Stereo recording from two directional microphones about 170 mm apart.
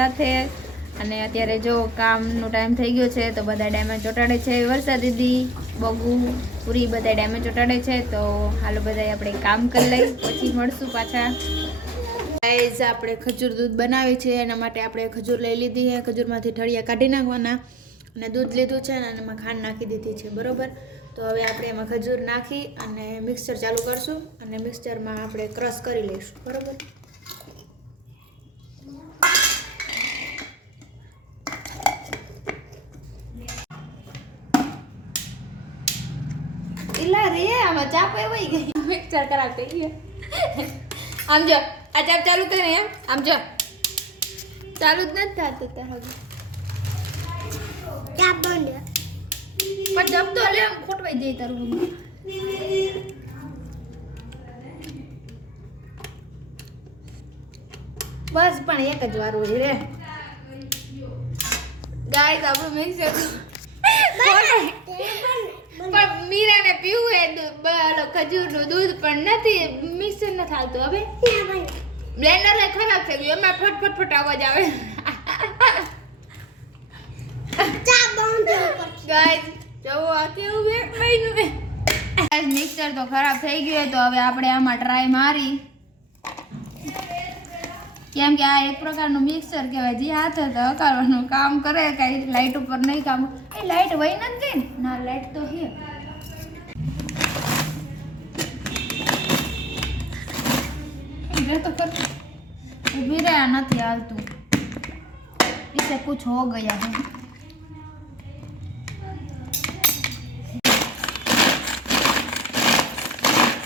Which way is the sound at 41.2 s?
30° right (ahead or behind).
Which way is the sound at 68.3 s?
55° right (ahead or behind).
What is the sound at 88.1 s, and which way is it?
A woman's voice, 25° left (ahead or behind).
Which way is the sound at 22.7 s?
65° right (ahead or behind).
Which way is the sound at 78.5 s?
35° right (ahead or behind).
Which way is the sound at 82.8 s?
Centre (ahead or behind).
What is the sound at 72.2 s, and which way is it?
A woman's voice, 50° right (ahead or behind).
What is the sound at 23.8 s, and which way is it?
A woman's voice, 65° right (ahead or behind).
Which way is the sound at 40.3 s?
25° right (ahead or behind).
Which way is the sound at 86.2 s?
25° left (ahead or behind).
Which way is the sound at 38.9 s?
25° right (ahead or behind).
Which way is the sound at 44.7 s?
70° right (ahead or behind).